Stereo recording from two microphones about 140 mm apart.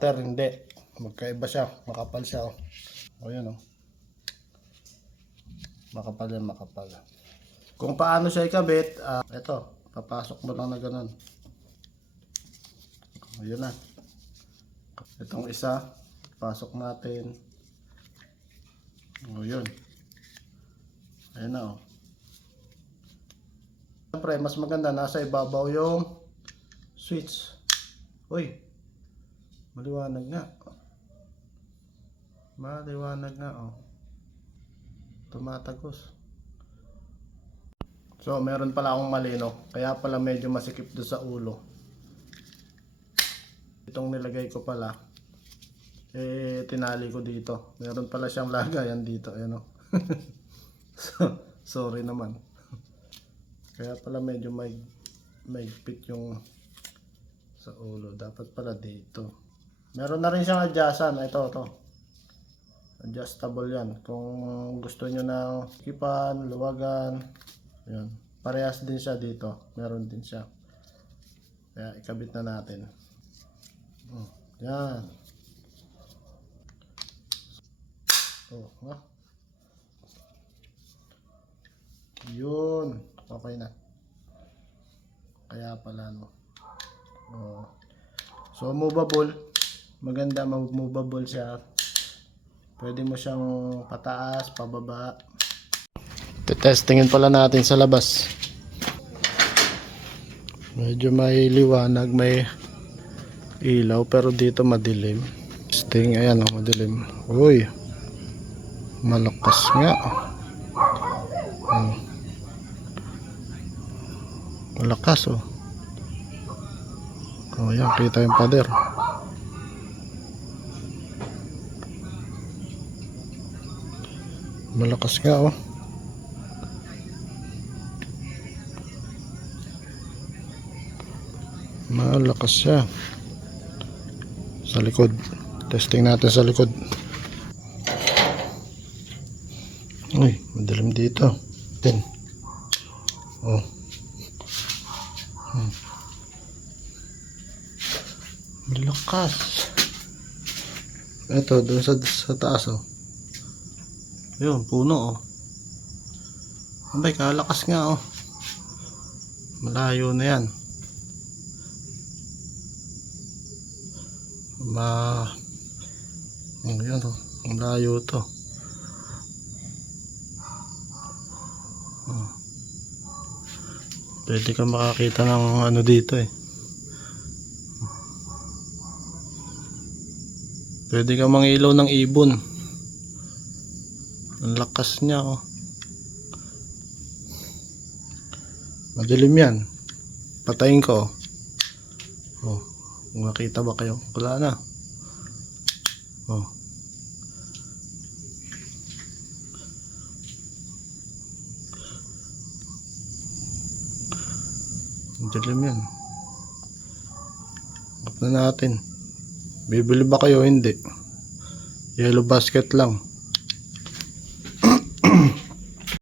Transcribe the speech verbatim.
cutter, hindi. Magkaiba siya, makapal siya oh. O yan oh. Makapal yan, makapal. Kung paano siya ikabit, uh, ito, papasok mo lang na ganun. O yun na. Itong isa, pasok natin. O yun. Ayan na oh. Siyempre, mas maganda nasa ibabaw yung switch. Uy, maliwanag nga. Maliwanag nga oh. Tumatagos. So, meron pala akong mali no. Kaya pala medyo masikip doon sa ulo. Itong nilagay ko pala, eh, tinali ko dito. Meron pala siyang lagayan dito. Ayan oh. So, sorry naman. Kaya pala medyo may maigpit yung sa ulo. Dapat pala dito. Meron na rin siyang adjustan. Ito, ito. Adjustable yan. Kung gusto nyo ng kipan, luwagan. Yan. Parehas din siya dito. Meron din siya. Kaya ikabit na natin. Yan. Oh, ha? Yun. Okay na. Kaya pala no. Oh. So movable, maganda mag-movable siya. Pwede mo siyang pataas, pababa. Testingin pala natin sa labas. Medyo may liwanag, may ilaw, pero dito madilim. Testing, ayan oh, madilim. Uy. Malakas nga. Oh. Malakas oh. Oh, yan, kita yung pader. Malakas nga oh. Malakas siya. Sa likod. Testing natin sa likod. Uy, madilim dito. Ten. Oh. Hmm. Malakas. Ito, doon sa, sa taas oh. Yun, puno oh. Abay, kalakas nga oh. Malayo na yan. Ma... Oh, yan oh. Malayo to. Oh. Pwede ka makakita ng ano dito eh. Pwede ka mangilaw ng ibon. Ang lakas niya oh. Madilim yan. Patayin ko oh. Oh. Kung makita ba kayo? Wala na. Oh. Madilim yan. Off na natin. Bibili ba kayo? Hindi. Yellow basket lang.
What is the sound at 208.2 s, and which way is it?
Speech, 5° left (ahead or behind).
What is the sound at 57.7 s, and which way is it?
Speech, 20° left (ahead or behind).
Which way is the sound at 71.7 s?
20° left (ahead or behind).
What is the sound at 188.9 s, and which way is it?
Speech, 20° left (ahead or behind).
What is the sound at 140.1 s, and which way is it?
Speech, 5° left (ahead or behind).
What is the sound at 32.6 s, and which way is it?
Speech, 20° left (ahead or behind).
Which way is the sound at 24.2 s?
25° left (ahead or behind).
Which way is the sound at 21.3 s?
15° left (ahead or behind).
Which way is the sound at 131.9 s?
15° left (ahead or behind).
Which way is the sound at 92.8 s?
10° left (ahead or behind).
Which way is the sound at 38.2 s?
20° left (ahead or behind).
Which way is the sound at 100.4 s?
15° left (ahead or behind).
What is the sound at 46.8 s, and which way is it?
Speech, 20° left (ahead or behind).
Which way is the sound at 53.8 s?
20° left (ahead or behind).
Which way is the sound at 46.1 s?
15° left (ahead or behind).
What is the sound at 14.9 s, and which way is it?
Speech, 20° left (ahead or behind).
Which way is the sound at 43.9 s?
25° left (ahead or behind).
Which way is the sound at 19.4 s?
15° left (ahead or behind).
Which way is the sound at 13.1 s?
15° left (ahead or behind).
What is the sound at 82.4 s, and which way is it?
Speech, 15° left (ahead or behind).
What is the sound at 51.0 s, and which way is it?
Speech, 25° left (ahead or behind).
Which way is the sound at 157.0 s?
Centre (ahead or behind).